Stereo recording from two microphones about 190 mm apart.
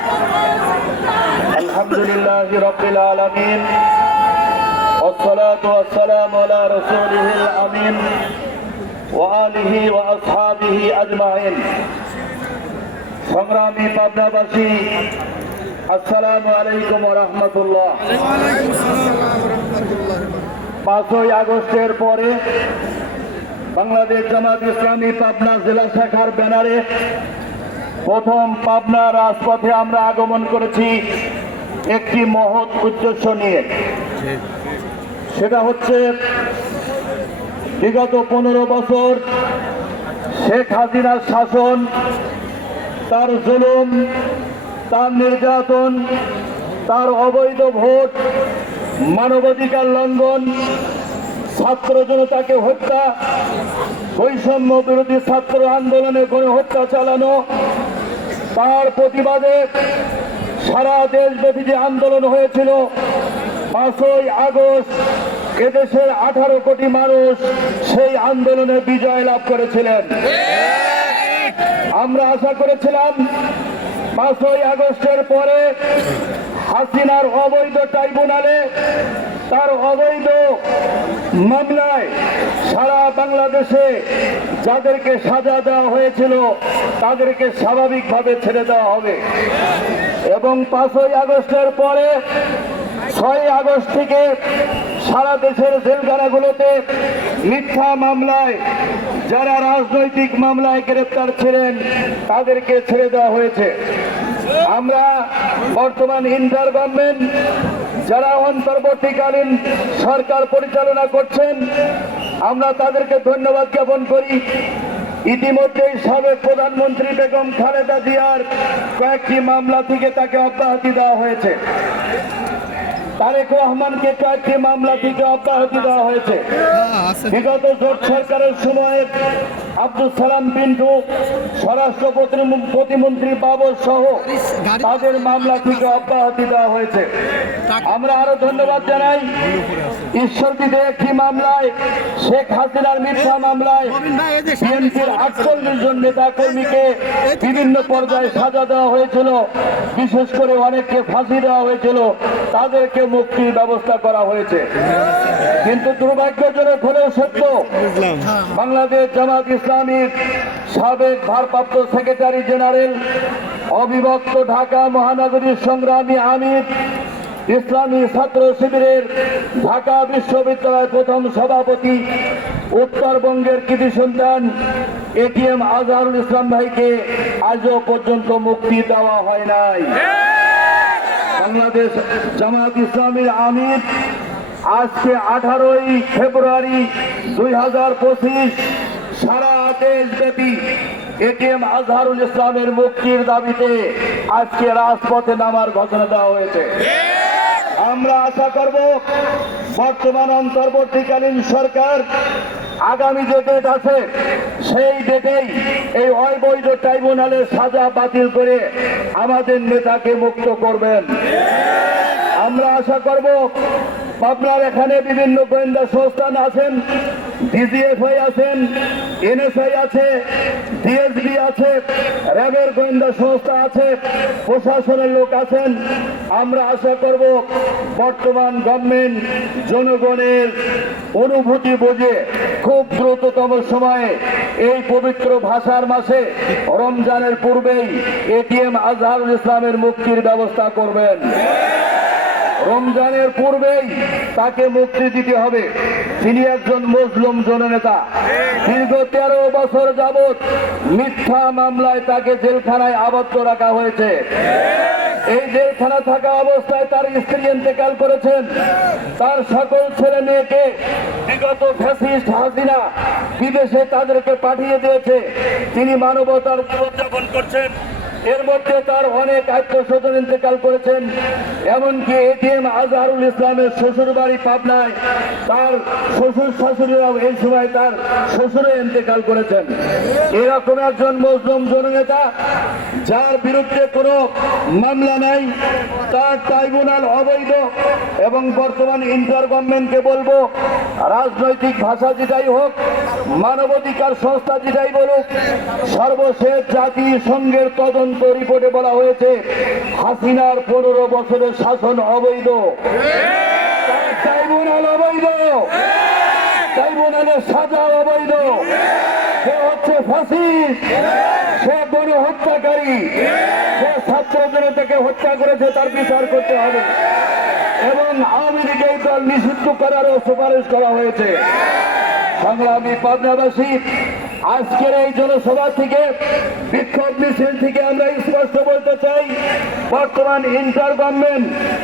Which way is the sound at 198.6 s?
40° left (ahead or behind).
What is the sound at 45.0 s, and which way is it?
A man's voice, 25° left (ahead or behind).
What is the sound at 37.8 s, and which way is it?
A man's voice, 35° left (ahead or behind).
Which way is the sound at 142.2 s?
35° right (ahead or behind).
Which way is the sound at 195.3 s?
20° left (ahead or behind).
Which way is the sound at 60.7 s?
35° right (ahead or behind).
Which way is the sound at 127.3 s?
45° right (ahead or behind).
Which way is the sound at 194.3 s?
5° right (ahead or behind).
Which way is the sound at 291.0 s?
15° right (ahead or behind).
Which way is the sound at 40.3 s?
10° left (ahead or behind).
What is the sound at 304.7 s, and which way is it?
A man's voice, 35° right (ahead or behind).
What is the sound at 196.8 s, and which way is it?
A man's voice, 35° right (ahead or behind).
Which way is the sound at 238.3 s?
30° right (ahead or behind).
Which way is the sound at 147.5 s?
50° left (ahead or behind).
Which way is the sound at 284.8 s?
55° left (ahead or behind).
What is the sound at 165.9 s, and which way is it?
A man's voice, 25° right (ahead or behind).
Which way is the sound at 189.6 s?
60° right (ahead or behind).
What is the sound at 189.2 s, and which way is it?
A man's voice, 50° right (ahead or behind).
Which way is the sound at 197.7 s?
40° left (ahead or behind).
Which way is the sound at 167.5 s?
30° right (ahead or behind).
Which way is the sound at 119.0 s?
45° right (ahead or behind).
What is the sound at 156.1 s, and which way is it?
A man's voice, 30° right (ahead or behind).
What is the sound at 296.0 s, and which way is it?
A man's voice, 25° right (ahead or behind).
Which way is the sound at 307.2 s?
30° right (ahead or behind).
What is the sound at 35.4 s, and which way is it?
A man's voice, 30° left (ahead or behind).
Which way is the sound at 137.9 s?
35° right (ahead or behind).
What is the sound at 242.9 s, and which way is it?
A man's voice, 30° right (ahead or behind).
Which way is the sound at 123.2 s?
45° right (ahead or behind).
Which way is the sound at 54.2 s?
45° right (ahead or behind).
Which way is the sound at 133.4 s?
35° right (ahead or behind).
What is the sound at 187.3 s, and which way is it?
A man's voice, 25° right (ahead or behind).